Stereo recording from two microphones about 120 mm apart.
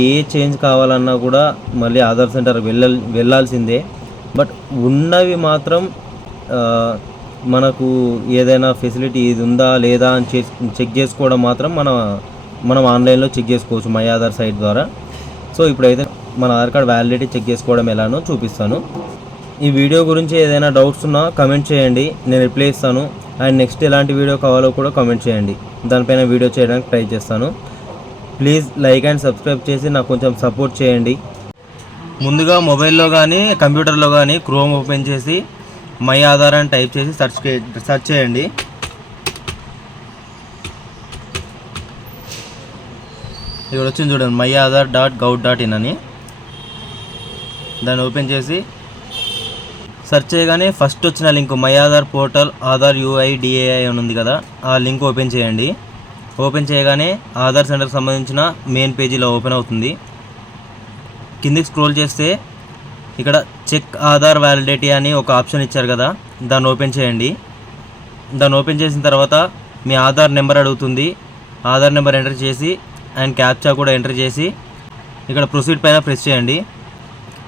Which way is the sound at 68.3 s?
20° left (ahead or behind).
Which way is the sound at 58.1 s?
20° left (ahead or behind).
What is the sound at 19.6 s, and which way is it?
Speech, 25° left (ahead or behind).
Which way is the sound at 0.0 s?
15° left (ahead or behind).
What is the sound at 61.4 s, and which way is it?
Speech, 25° left (ahead or behind).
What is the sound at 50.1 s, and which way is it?
Speech, 25° left (ahead or behind).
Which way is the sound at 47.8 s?
25° left (ahead or behind).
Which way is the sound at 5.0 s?
20° left (ahead or behind).